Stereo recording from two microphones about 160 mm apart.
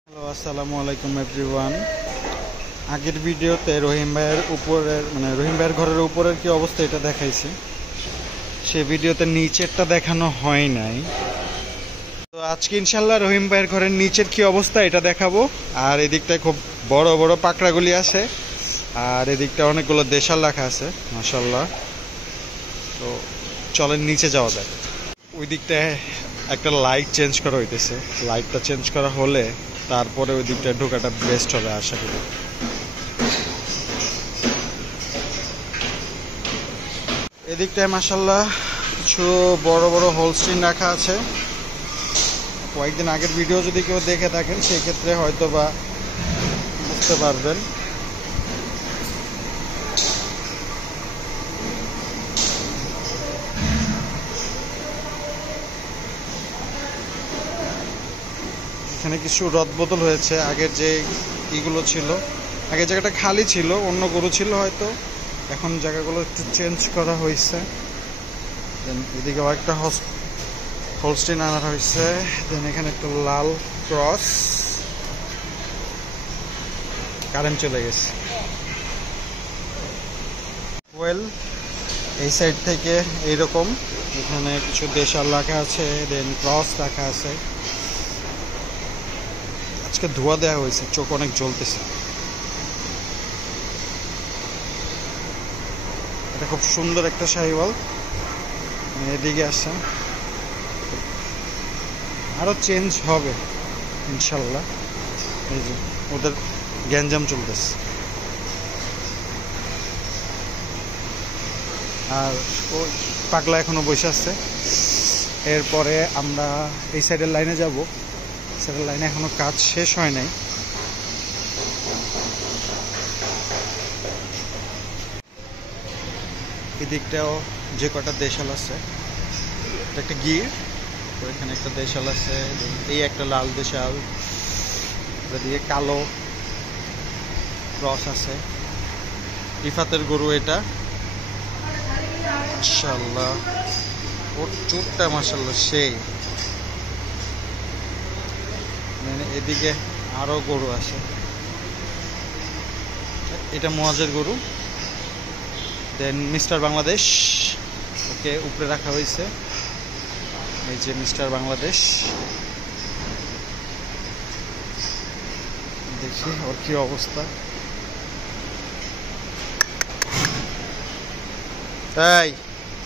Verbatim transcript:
Hello আসসালামু আলাইকুম everyone. আগের ভিডিওতে রহিম ভাইয়ের উপরের মানে রহিম ভাইয়ের ঘরের উপরের কি অবস্থা এটা দেখাইছি, সে ভিডিওতে নিচেরটা দেখানো হয় নাই। তো আজকে ইনশাল্লাহ রহিম ভাইয়ের ঘরের নিচের কি অবস্থা এটা দেখাবো। আর এদিকটায় খুব বড় বড় পাকড়াগুলি আছে, আর এদিকটা অনেকগুলো দেশাল রাখা আছে মাশাআল্লাহ। তো চলেন নিচে যাওয়া যায়। ওই দিকটায় একটা লাইট চেঞ্জ করা হইতেছে, লাইটটা চেঞ্জ করা হলে তারপরে ওই দিকটা ঢোকাটা বেস্ট হবে আশা করি। এদিকটায় মাশাআল্লাহ কিছু বড় বড় হোলস্টিন রাখা আছে। কয়েকদিন আগের ভিডিও যদি কেউ দেখে থাকেন সেই ক্ষেত্রে হয়তো বা বুঝতে পারবেন। এখানে কিছু রদবদল হয়েছে, আগের যে ইগুলো ছিল, আগের জায়গাটা খালি ছিল, অন্য গরু ছিল হয়তো, এখন জায়গাগুলো একটু চেঞ্জ করা হয়েছে। দেন এদিকে একটা হোলস্টিন আনা হয়েছে। দেন এখানে একটা লাল ক্রস। কারেন্ট চলে গেছে। ওয়েল এই সাইড থেকে এইরকম এখানে কিছু দেশাল রাখা আছে, দেন ক্রস রাখা আছে। আজকে ধোয়া দেওয়া হয়েছে, চোখ অনেক জ্বলতেছে। এটা খুব সুন্দর একটা শাহিওয়াল। এদিকে আসছে, আরো চেঞ্জ হবে ইনশাল্লাহ। এই যে ওদের গ্যাঞ্জাম চলতেছে। আর ওই পাগলা এখনো বসে আছে। এরপরে আমরা এই সাইডের লাইনে যাব। সাইডের লাইনে এখনো কাজ শেষ হয় নাই। এদিকটাও যে কটা দেশাল আছে, এটা একটা গির, তো এখানে একটা দেশাল আছে, এই একটা লাল দেশাল, দিয়ে কালো ক্রস আছে। রিফাতের গরু এটা মাশাআল্লাহ, ওর চোখটা মাশাআল্লাহ সেই। এদিকে আরো গরু আছে, এটা মুয়াজের গরু। দেন মিস্টার বাংলাদেশ, ওকে উপরে রাখা হয়েছে। এই যে মিস্টার বাংলাদেশ, দেখি ওর কি অবস্থা। তাই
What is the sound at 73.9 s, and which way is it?
Speech, 10° left (ahead or behind).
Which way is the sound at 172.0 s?
5° left (ahead or behind).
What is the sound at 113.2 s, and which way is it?
Speech, centre (ahead or behind).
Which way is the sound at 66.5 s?
10° left (ahead or behind).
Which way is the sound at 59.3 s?
Centre (ahead or behind).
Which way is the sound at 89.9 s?
Centre (ahead or behind).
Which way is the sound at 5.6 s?
5° right (ahead or behind).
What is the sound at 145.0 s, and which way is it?
A man's voice, 5° left (ahead or behind).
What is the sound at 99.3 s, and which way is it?
Speech, 5° left (ahead or behind).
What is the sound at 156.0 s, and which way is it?
Speech, 10° left (ahead or behind).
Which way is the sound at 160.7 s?
15° left (ahead or behind).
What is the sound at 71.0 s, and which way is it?
Speech, centre (ahead or behind).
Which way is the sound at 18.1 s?
15° left (ahead or behind).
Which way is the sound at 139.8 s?
5° right (ahead or behind).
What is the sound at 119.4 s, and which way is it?
Speech, centre (ahead or behind).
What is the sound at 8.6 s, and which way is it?
Speech, 5° right (ahead or behind).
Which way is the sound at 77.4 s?
10° left (ahead or behind).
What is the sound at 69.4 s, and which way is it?
Speech, centre (ahead or behind).